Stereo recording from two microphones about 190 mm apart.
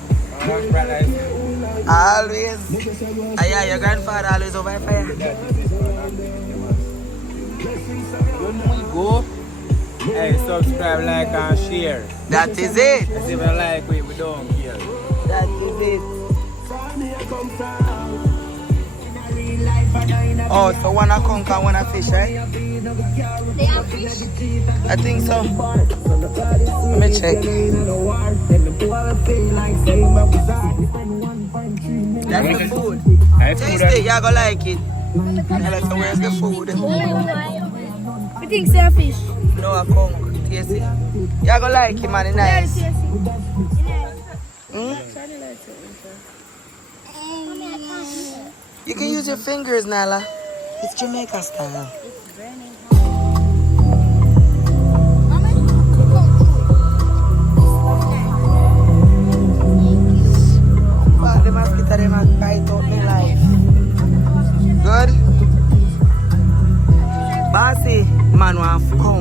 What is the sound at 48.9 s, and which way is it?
Speech, 20° left (ahead or behind).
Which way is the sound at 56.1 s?
20° right (ahead or behind).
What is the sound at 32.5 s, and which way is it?
Speech, 55° left (ahead or behind).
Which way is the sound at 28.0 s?
Centre (ahead or behind).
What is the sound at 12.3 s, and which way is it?
Music, centre (ahead or behind).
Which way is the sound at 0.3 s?
55° left (ahead or behind).